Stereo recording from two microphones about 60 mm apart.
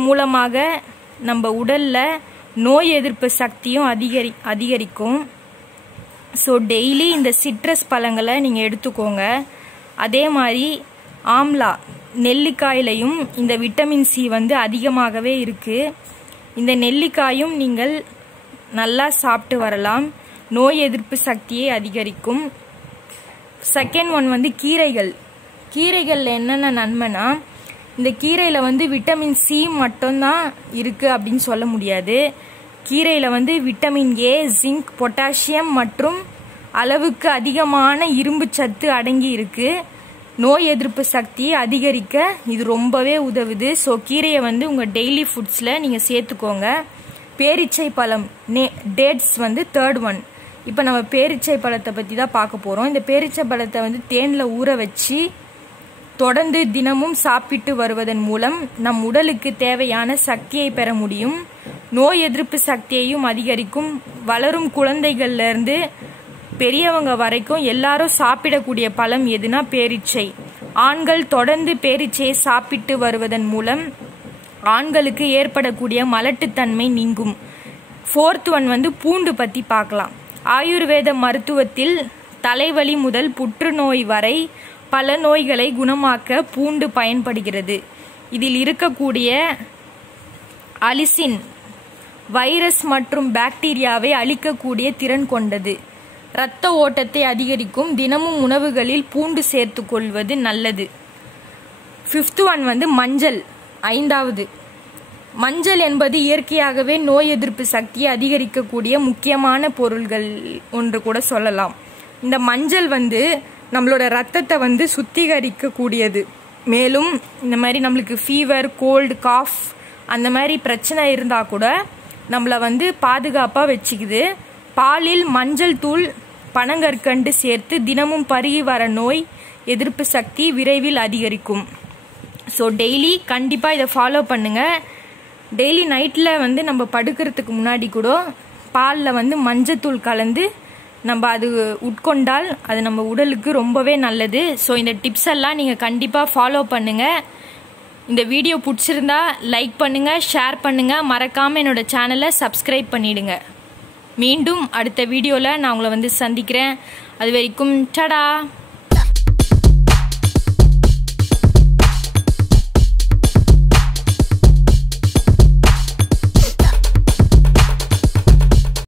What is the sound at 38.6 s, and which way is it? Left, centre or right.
Speech, right.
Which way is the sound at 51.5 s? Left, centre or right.
Right.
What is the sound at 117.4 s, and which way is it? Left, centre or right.
A woman's voice, right.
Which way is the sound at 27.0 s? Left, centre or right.
Right.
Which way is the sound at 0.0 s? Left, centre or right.
Right.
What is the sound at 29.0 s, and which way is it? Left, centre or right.
A woman's voice, right.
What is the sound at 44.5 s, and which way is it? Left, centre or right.
Speech, centre.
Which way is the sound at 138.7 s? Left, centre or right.
Right.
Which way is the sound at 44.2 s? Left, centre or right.
Right.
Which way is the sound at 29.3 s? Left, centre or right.
Right.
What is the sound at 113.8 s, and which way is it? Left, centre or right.
A woman's voice, right.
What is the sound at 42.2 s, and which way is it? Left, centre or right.
A woman's voice, right.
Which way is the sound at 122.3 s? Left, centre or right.
Right.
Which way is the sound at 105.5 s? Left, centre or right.
Right.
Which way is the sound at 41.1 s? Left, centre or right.
Right.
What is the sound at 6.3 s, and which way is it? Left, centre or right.
A woman's voice, right.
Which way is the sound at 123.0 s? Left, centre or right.
Right.